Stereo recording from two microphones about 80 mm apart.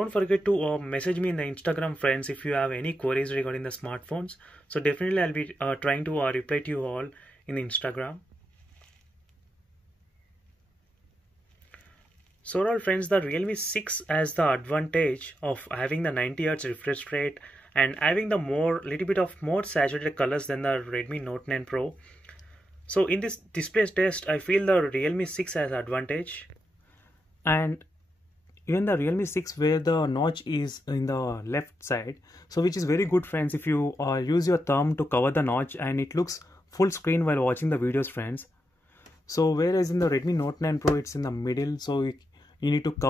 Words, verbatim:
Don't forget to uh, message me in the Instagram, friends, if you have any queries regarding the smartphones. So definitely I'll be uh, trying to uh, reply to you all in the Instagram. So all friends, the Realme six has the advantage of having the ninety hertz refresh rate and having the more little bit of more saturated colors than the Redmi Note nine Pro. So in this display test, I feel the Realme six has advantage. And even the Realme six, where the notch is in the left side, so which is very good, friends, if you uh, use your thumb to cover the notch, and it looks full screen while watching the videos, friends. So whereas in the Redmi Note nine Pro, it's in the middle, so you, you need to cover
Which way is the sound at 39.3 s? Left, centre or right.
Left.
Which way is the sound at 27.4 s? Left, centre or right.
Left.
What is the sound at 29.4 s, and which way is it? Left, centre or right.
Speech, left.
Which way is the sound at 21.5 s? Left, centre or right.
Centre.